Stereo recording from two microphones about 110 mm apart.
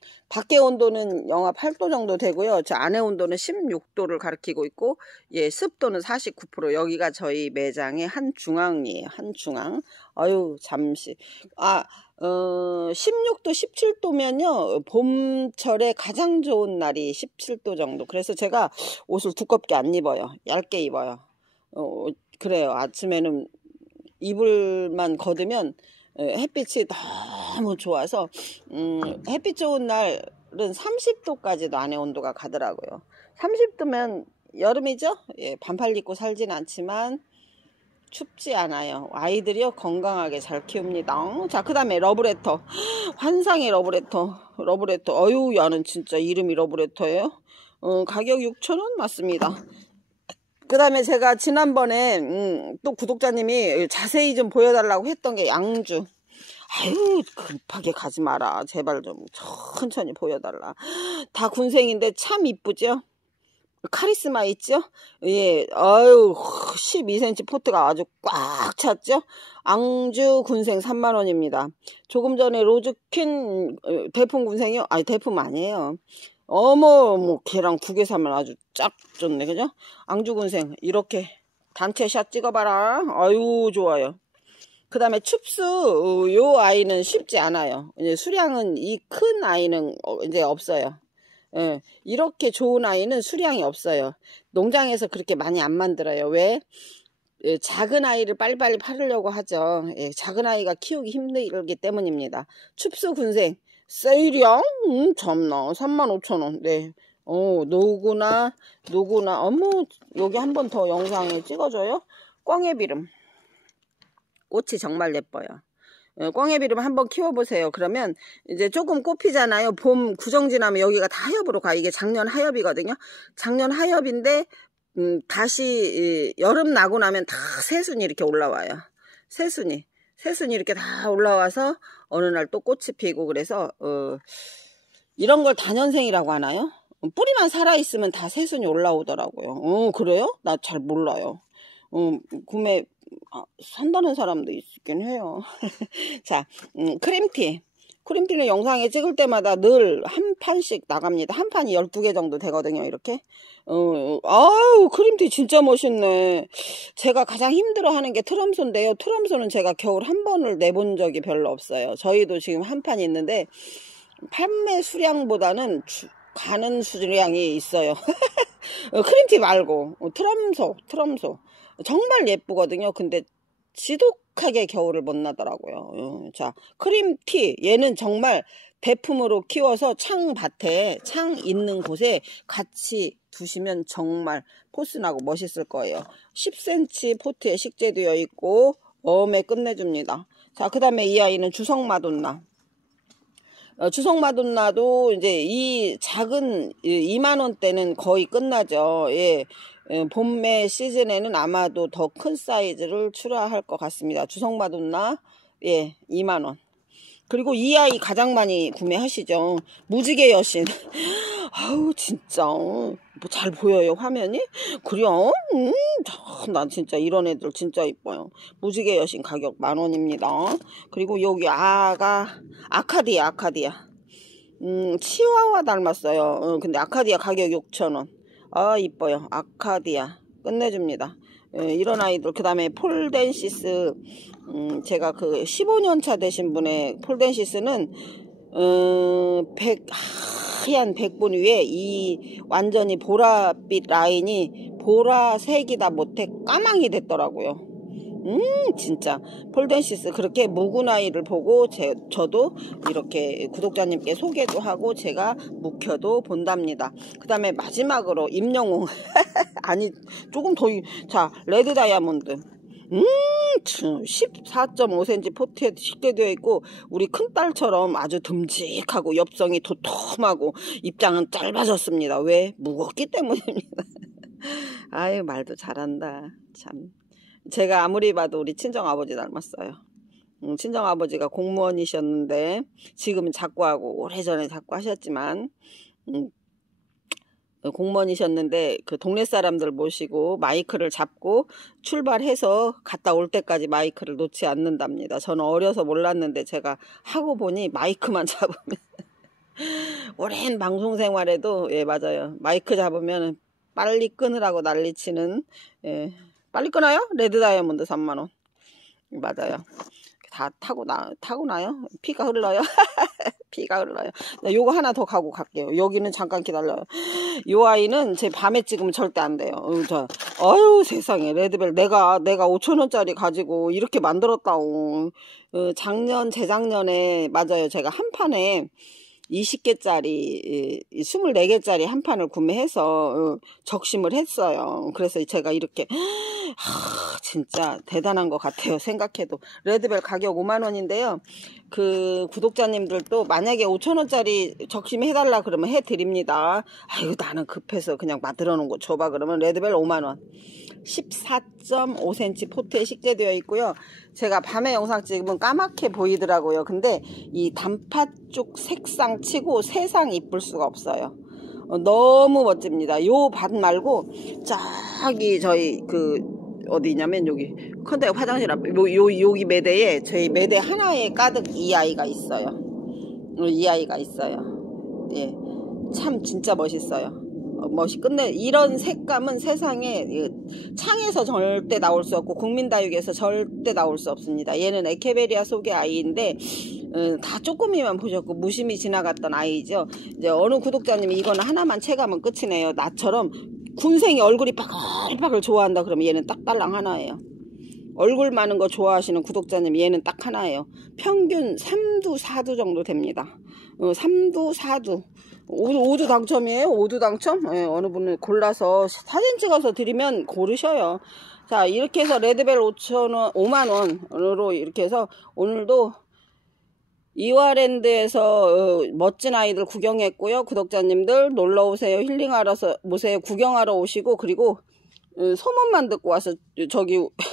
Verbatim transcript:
밖에 온도는 영하 팔 도 정도 되고요. 저 안에 온도는 십육 도를 가리키고 있고, 예, 습도는 사십구 퍼센트. 여기가 저희 매장의 한 중앙이에요. 한 중앙. 아유, 잠시. 아, 어, 십육 도, 십칠 도면요, 봄철에 가장 좋은 날이 십칠 도 정도. 그래서 제가 옷을 두껍게 안 입어요. 얇게 입어요. 어, 그래요. 아침에는 이불만 걷으면 햇빛이 너무 좋아서, 음, 햇빛 좋은 날은 삼십 도까지도 안에 온도가 가더라고요. 삼십 도면 여름이죠? 예, 반팔 입고 살진 않지만 춥지 않아요. 아이들이요, 건강하게 잘 키웁니다. 자, 그 다음에 러브레터. 환상의 러브레터. 러브레터. 어유, 야는 진짜 이름이 러브레터예요. 어, 가격 육천 원 맞습니다. 그 다음에 제가 지난번에 음, 또 구독자님이 자세히 좀 보여달라고 했던 게 양주. 아유, 급하게 가지 마라. 제발 좀 천천히 보여달라. 다 군생인데 참 이쁘죠? 카리스마 있죠? 예, 아유, 십이 센티미터 포트가 아주 꽉 찼죠? 앙주 군생 삼만 원입니다. 조금 전에 로즈퀸 대품 군생이요? 아니, 대품 아니에요. 어머, 뭐, 걔랑 두 개 사면 아주 짝 좋네, 그죠? 앙주군생, 이렇게 단체샷 찍어봐라. 아유, 좋아요. 그 다음에 춥수, 요 아이는 쉽지 않아요. 이제 수량은, 이 큰 아이는 이제 없어요. 예, 이렇게 좋은 아이는 수량이 없어요. 농장에서 그렇게 많이 안 만들어요. 왜? 예, 작은 아이를 빨리빨리 팔으려고 하죠. 예, 작은 아이가 키우기 힘들기 때문입니다. 춥수 군생. 세일이야? 음, 참나. 삼만 오천 원. 네. 어, 누구나, 누구나. 어머, 여기 한 번 더 영상을 찍어줘요. 꽝애비름. 꽃이 정말 예뻐요. 꽝애비름 한번 키워보세요. 그러면 이제 조금 꽃 피잖아요. 봄 구정 지나면 여기가 다 하엽으로 가. 이게 작년 하엽이거든요. 작년 하엽인데, 음, 다시 여름 나고 나면 다 새순이 이렇게 올라와요. 새순이. 새순이 이렇게 다 올라와서 어느 날 또 꽃이 피고, 그래서 어, 이런 걸 다년생이라고 하나요? 뿌리만 살아있으면 다 새순이 올라오더라고요. 어, 그래요? 나 잘 몰라요. 어, 구매 아, 산다는 사람도 있긴 해요. 자, 음, 크림티. 크림티는 영상에 찍을 때마다 늘 한 판씩 나갑니다. 한 판이 열두 개 정도 되거든요. 이렇게. 어, 아우, 크림티 진짜 멋있네. 제가 가장 힘들어하는 게 트럼소인데요. 트럼소는 제가 겨울 한 번을 내본 적이 별로 없어요. 저희도 지금 한 판이 있는데 판매 수량보다는 주, 가는 수량이 있어요. 크림티 말고 트럼소, 트럼소 정말 예쁘거든요. 근데 지독하게 겨울을 못 나더라고요. 자, 크림티 얘는 정말 대품으로 키워서 창밭에, 창 있는 곳에 같이 두시면 정말 포스나고 멋있을 거예요. 십 센티미터 포트에 식재되어 있고 엄에 끝내줍니다. 자, 그 다음에 이 아이는 주성마돈나. 어, 주성마돈나도 이제 이 작은 이만 원대는 거의 끝나죠. 예. 봄매 시즌에는 아마도 더 큰 사이즈를 출하할 것 같습니다. 주성마돈나, 예, 이만 원. 그리고 이 아이 가장 많이 구매하시죠. 무지개 여신. 아우, 진짜. 뭐 잘 보여요, 화면이? 그래요? 음, 난 진짜 이런 애들 진짜 이뻐요. 무지개 여신 가격 만 원입니다. 그리고 여기 아가, 아카디아, 아카디아. 음, 치와와 닮았어요. 어, 근데 아카디아 가격 육천 원. 아, 이뻐요. 아카디아. 끝내줍니다. 예, 이런 아이들. 그 다음에 폴덴시스. 음, 제가 그 십오 년 차 되신 분의 폴덴시스는, 음, 백, 하얀 백분 위에 이 완전히 보랏빛 라인이 보라색이다 못해 까망이 됐더라고요. 음 진짜 폴덴시스 그렇게 묵은 아이를 보고 제, 저도 이렇게 구독자님께 소개도 하고 제가 묵혀도 본답니다. 그 다음에 마지막으로 임영웅 아니 조금 더 자 레드 다이아몬드 음 십사 점 오 센티미터 포트에 쉽게 되어 있고 우리 큰딸처럼 아주 듬직하고 엽성이 도톰하고 입장은 짧아졌습니다. 왜? 무겁기 때문입니다. 아유 말도 잘한다. 참 제가 아무리 봐도 우리 친정아버지 닮았어요. 음, 친정아버지가 공무원이셨는데 지금은 작고하고 오래전에 작고 하셨지만 음, 공무원이셨는데 그 동네 사람들 모시고 마이크를 잡고 출발해서 갔다 올 때까지 마이크를 놓지 않는답니다. 저는 어려서 몰랐는데 제가 하고 보니 마이크만 잡으면 오랜 방송 생활에도 예 맞아요. 마이크 잡으면 빨리 끊으라고 난리치는 예. 빨리 끊어요? 레드 다이아몬드 삼만 원. 맞아요. 다 타고 나, 타고 나요? 피가 흘러요? 피가 흘러요. 요거 하나 더 가고 갈게요. 여기는 잠깐 기다려요. 요 아이는 제 밤에 찍으면 절대 안 돼요. 어, 저, 어휴, 세상에. 레드벨. 내가, 내가 오천 원짜리 가지고 이렇게 만들었다고. 어, 작년, 재작년에, 맞아요. 제가 한 판에 이십 개짜리, 이십사 개짜리 한 판을 구매해서 적심을 했어요. 그래서 제가 이렇게, 하, 진짜 대단한 것 같아요. 생각해도. 레드벨 가격 오만 원인데요. 그 구독자님들도 만약에 오천 원짜리 적심 해달라 그러면 해드립니다. 아유, 나는 급해서 그냥 만들어 놓은 거 줘봐. 그러면 레드벨 오만 원. 십사 점 오 센티미터 포트에 식재되어 있고요. 제가 밤에 영상 찍으면 까맣게 보이더라고요. 근데 이 단팥죽 색상 치고 세상 이쁠 수가 없어요. 어, 너무 멋집니다. 요 밭 말고 저기 저희 그 어디냐면 여기 컨대 화장실 앞에 요, 요, 여기 매대에 저희 매대 하나에 가득 이 아이가 있어요. 이 아이가 있어요. 예, 참 진짜 멋있어요. 멋이 끝내. 이런 색감은 세상에 창에서 절대 나올 수 없고 국민다육에서 절대 나올 수 없습니다. 얘는 에케베리아 속의 아이인데 음, 다 조금이만 보셨고 무심히 지나갔던 아이죠. 이제 어느 구독자님이 이거는 하나만 체감은 끝이네요. 나처럼 군생이 얼굴이 빠글빠글 좋아한다 그러면 얘는 딱 딸랑 하나예요. 얼굴 많은 거 좋아하시는 구독자님 얘는 딱 하나예요. 평균 삼 두 사 두 정도 됩니다. 어, 삼 두 사 두 오 두 당첨이에요. 오 두 당첨? 네, 어느 분은 골라서 사진 찍어서 드리면 고르셔요. 자, 이렇게 해서 레드벨 오천 원, 오만 원으로 이렇게 해서 오늘도 이화랜드에서 어, 멋진 아이들 구경했고요. 구독자님들 놀러오세요. 힐링하러 오세요. 구경하러 오시고 그리고 어, 소문만 듣고 와서 저기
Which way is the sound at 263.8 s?
60° right (ahead or behind).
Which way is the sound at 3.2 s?
Centre (ahead or behind).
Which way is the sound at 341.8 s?
70° right (ahead or behind).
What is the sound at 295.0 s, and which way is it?
Speech, 70° right (ahead or behind).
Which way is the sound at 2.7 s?
15° right (ahead or behind).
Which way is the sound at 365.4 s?
15° left (ahead or behind).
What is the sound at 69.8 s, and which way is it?
A woman's voice, 60° right (ahead or behind).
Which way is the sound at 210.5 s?
85° right.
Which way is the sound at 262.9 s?
90° right.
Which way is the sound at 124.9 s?
40° right (ahead or behind).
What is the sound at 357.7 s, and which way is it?
A woman's voice, 55° right (ahead or behind).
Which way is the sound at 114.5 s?
25° right (ahead or behind).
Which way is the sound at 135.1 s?
50° right (ahead or behind).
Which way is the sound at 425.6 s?
55° right (ahead or behind).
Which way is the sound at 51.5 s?
35° right (ahead or behind).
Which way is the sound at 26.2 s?
55° right (ahead or behind).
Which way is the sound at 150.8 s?
50° right (ahead or behind).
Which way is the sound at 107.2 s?
55° right (ahead or behind).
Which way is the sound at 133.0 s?
10° right (ahead or behind).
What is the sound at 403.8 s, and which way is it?
Speech, 85° right.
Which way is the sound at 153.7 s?
60° right (ahead or behind).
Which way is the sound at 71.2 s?
45° right (ahead or behind).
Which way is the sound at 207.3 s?
85° right.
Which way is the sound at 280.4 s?
80° right.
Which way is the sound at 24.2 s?
75° right (ahead or behind).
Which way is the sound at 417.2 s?
60° right (ahead or behind).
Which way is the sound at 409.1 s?
35° right (ahead or behind).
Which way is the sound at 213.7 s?
75° right (ahead or behind).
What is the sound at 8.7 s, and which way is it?
Speech, 45° right (ahead or behind).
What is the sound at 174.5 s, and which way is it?
Speech, 90° right.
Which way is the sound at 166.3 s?
90° right.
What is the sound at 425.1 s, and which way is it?
Speech, 35° right (ahead or behind).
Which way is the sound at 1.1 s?
35° right (ahead or behind).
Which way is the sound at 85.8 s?
75° right (ahead or behind).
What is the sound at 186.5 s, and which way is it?
Speech, 60° right (ahead or behind).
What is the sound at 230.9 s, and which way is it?
Speech, 55° right (ahead or behind).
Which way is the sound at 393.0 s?
50° right (ahead or behind).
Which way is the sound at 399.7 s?
75° right (ahead or behind).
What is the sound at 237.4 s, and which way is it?
Speech, 55° right (ahead or behind).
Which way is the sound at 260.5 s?
50° right (ahead or behind).